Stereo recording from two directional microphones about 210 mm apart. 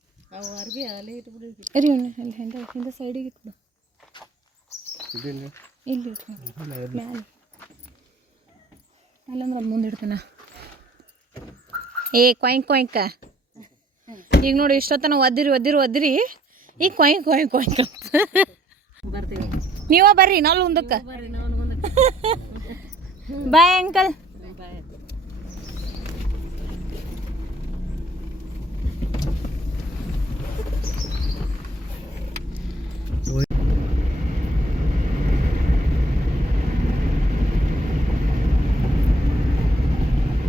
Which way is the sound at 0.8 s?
40° right (ahead or behind).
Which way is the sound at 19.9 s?
45° right (ahead or behind).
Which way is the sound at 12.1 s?
45° right (ahead or behind).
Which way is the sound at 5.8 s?
30° right (ahead or behind).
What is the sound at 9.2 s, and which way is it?
Speech, 25° right (ahead or behind).